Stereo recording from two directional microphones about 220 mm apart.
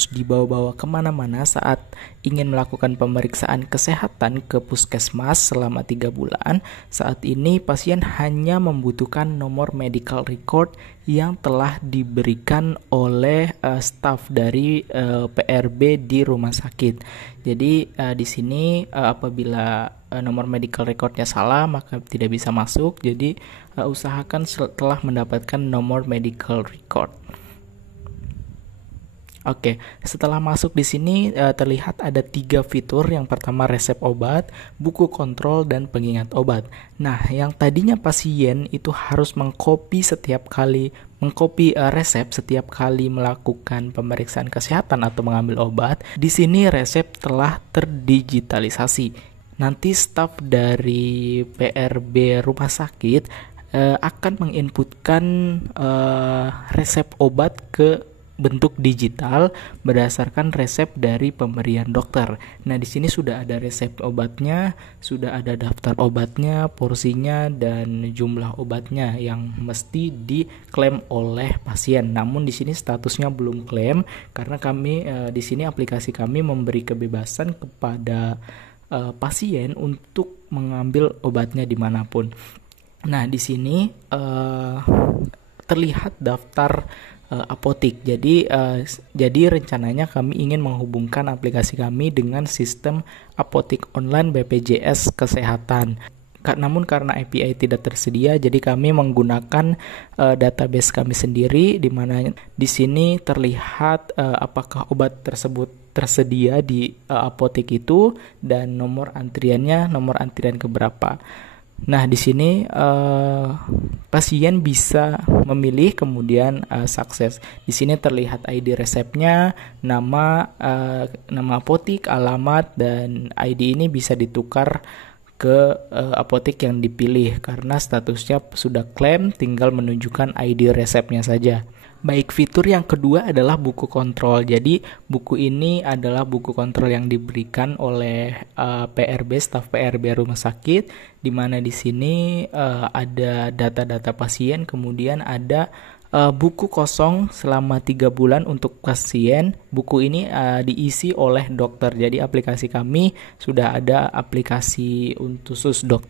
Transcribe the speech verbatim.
dibawa-bawa kemana-mana saat ingin melakukan pemeriksaan kesehatan ke puskesmas selama tiga bulan. Saat ini pasien hanya membutuhkan nomor medical record yang telah diberikan oleh uh, staf dari uh, P R B di rumah sakit. Jadi uh, di sini uh, apabila uh, nomor medical recordnya salah maka tidak bisa masuk. Jadi uh, usahakan setelah mendapatkan nomor medical record. Oke, setelah masuk di sini uh, terlihat ada tiga fitur. Yang pertama resep obat, buku kontrol, dan pengingat obat. Nah, yang tadinya pasien itu harus mengcopy setiap kali mengcopy uh, resep setiap kali melakukan pemeriksaan kesehatan atau mengambil obat. Di sini resep telah terdigitalisasi. Nanti staf dari P R B rumah sakit uh, akan menginputkan uh, resep obat ke bentuk digital berdasarkan resep dari pemberian dokter. Nah, di sini sudah ada resep obatnya, sudah ada daftar obatnya, porsinya, dan jumlah obatnya yang mesti diklaim oleh pasien. Namun di sini statusnya belum klaim karena kami eh, di sini aplikasi kami memberi kebebasan kepada eh, pasien untuk mengambil obatnya dimanapun. Nah, di sini eh, terlihat daftar apotik. Jadi uh, jadi rencananya kami ingin menghubungkan aplikasi kami dengan sistem apotik online B P J S Kesehatan. Namun karena A P I tidak tersedia, jadi kami menggunakan uh, database kami sendiri, di mana di sini terlihat uh, apakah obat tersebut tersedia di uh, apotik itu dan nomor antriannya, nomor antrian keberapa. Nah, di sini uh, pasien bisa memilih kemudian uh, sukses. Di sini terlihat I D resepnya, nama uh, nama apotik, alamat, dan I D ini bisa ditukar ke uh, apotik yang dipilih karena statusnya sudah klaim, tinggal menunjukkan I D resepnya saja. Baik, fitur yang kedua adalah buku kontrol. Jadi buku ini adalah buku kontrol yang diberikan oleh uh, P R B, staf P R B rumah sakit, di mana di sini uh, ada data-data pasien, kemudian ada uh, buku kosong selama tiga bulan untuk pasien. Buku ini uh, diisi oleh dokter. Jadi aplikasi kami sudah ada aplikasi untuk khusus dokter.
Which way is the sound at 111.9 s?
55° right (ahead or behind).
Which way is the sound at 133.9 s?
50° right (ahead or behind).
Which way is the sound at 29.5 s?
55° right (ahead or behind).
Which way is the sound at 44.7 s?
50° right (ahead or behind).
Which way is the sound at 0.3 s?
50° right (ahead or behind).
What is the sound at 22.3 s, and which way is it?
Speech, 50° right (ahead or behind).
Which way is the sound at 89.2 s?
55° right (ahead or behind).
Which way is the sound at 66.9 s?
55° right (ahead or behind).